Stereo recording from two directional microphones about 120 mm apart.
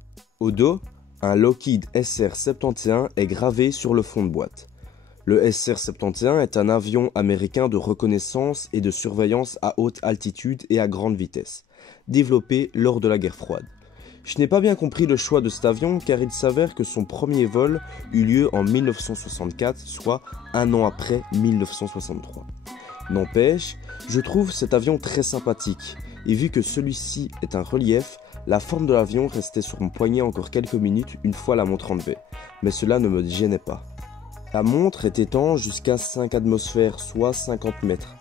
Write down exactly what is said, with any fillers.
Au dos, un Lockheed S R soixante et un est gravé sur le fond de boîte. Le S R soixante et un est un avion américain de reconnaissance et de surveillance à haute altitude et à grande vitesse, développé lors de la guerre froide. Je n'ai pas bien compris le choix de cet avion car il s'avère que son premier vol eut lieu en mille neuf cent soixante-quatre, soit un an après mille neuf cent soixante-trois. N'empêche, je trouve cet avion très sympathique et vu que celui-ci est un relief, la forme de l'avion restait sur mon poignet encore quelques minutes une fois la montre enlevée, mais cela ne me gênait pas. La montre est étanche jusqu'à cinq atmosphères, soit cinquante mètres,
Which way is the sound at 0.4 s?
30° left (ahead or behind).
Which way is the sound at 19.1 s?
30° left (ahead or behind).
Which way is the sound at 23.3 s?
35° left (ahead or behind).